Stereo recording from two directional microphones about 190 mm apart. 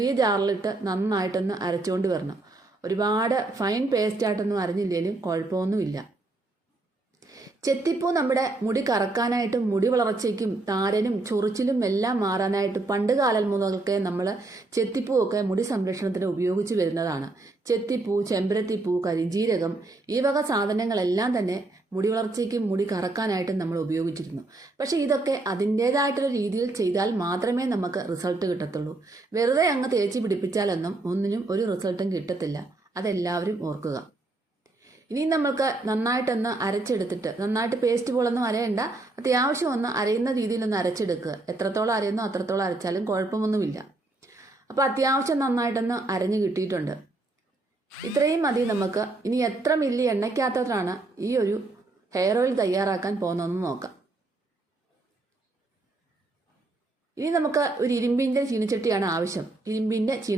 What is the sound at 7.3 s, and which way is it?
Speech, 15° right (ahead or behind).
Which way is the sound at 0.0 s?
20° right (ahead or behind).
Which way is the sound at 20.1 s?
15° right (ahead or behind).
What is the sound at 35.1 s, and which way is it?
A woman's voice, 15° right (ahead or behind).